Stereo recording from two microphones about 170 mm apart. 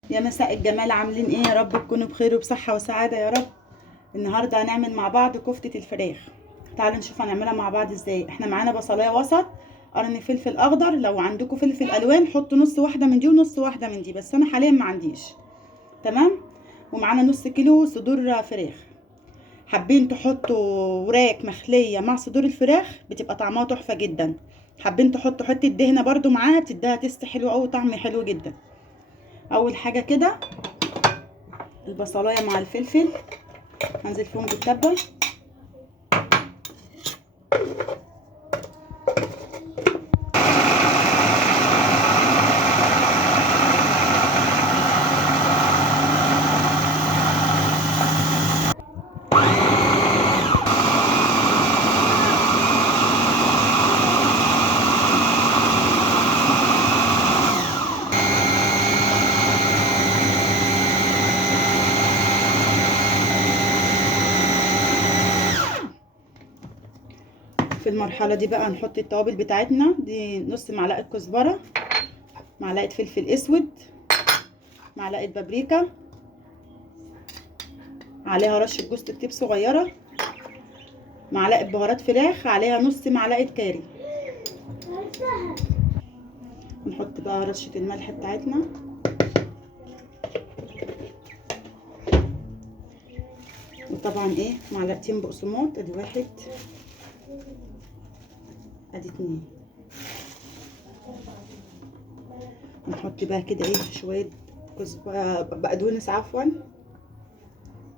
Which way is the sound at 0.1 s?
60° left (ahead or behind).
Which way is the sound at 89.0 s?
30° left (ahead or behind).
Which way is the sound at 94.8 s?
55° left (ahead or behind).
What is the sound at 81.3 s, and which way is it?
Speech, 50° left (ahead or behind).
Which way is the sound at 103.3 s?
50° left (ahead or behind).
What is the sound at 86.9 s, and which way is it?
A woman's voice, 55° left (ahead or behind).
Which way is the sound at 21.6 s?
50° left (ahead or behind).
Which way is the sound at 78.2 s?
55° left (ahead or behind).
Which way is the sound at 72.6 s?
50° left (ahead or behind).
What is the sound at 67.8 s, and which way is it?
Speech, 55° left (ahead or behind).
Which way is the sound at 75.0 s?
45° left (ahead or behind).